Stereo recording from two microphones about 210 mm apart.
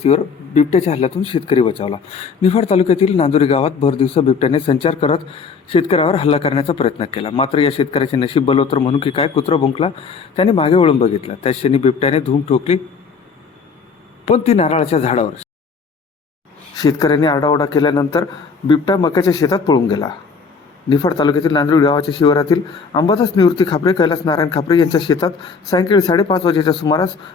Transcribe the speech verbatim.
बिबट्याच्या हल्ल्यातून शेतकरी बचावला. निफाड तालुक्यातील नांदुरी गावात भर दिवसा बिबट्याने संचार करत शेतकऱ्यावर हल्ला करण्याचा प्रयत्न केला. मात्र या शेतकऱ्याचे नशीब बलवत्तर म्हणून की काय कुत्रा भुंकला, त्याने मागे वळून बघितला. त्या क्षणी बिबट्याने धूम ठोकली, पण ती नारळाच्या झाडावर. शेतकऱ्यांनी आरडाओरडा केल्यानंतर बिबट्या मक्याच्या शेतात पळून गेला. निफाड तालुक्यातील नांदुरी गावाच्या शिवारातील अंबादास निवृत्ती खापरे, कैलास नारायण खापरे यांच्या शेतात सायंकाळी साडेपाच वाजेच्या सुमारास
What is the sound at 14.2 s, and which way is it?
Speech, 30° left (ahead or behind).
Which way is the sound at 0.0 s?
30° left (ahead or behind).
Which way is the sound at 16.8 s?
15° left (ahead or behind).